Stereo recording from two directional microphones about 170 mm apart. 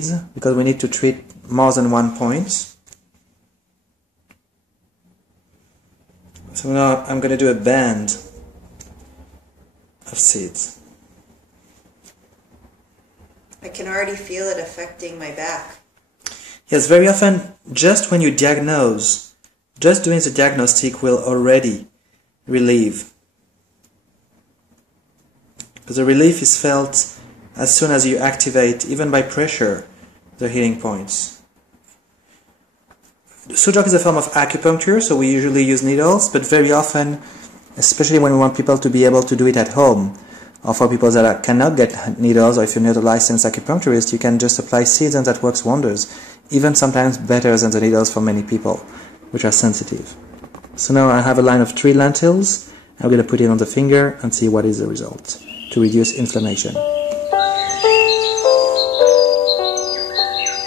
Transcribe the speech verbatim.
because we need to treat more than one point. So now I'm going to do a band of seeds. I can already feel it affecting my back. Yes, very often, just when you diagnose, just doing the diagnostic will already relieve. Because the relief is felt as soon as you activate, even by pressure, the healing points. Sujok is a form of acupuncture, so we usually use needles, but very often, especially when we want people to be able to do it at home, or for people that are, cannot get needles, or if you're not a licensed acupuncturist, you can just apply seeds and that works wonders, even sometimes better than the needles for many people, which are sensitive. So now I have a line of three lentils. I'm going to put it on the finger and see what is the result to reduce inflammation.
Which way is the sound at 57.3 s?
25° left (ahead or behind).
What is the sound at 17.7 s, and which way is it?
Speech, 35° left (ahead or behind).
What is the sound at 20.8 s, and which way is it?
Speech, 35° left (ahead or behind).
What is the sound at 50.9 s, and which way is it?
Speech, 25° left (ahead or behind).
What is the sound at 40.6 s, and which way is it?
Speech, 15° left (ahead or behind).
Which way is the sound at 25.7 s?
35° left (ahead or behind).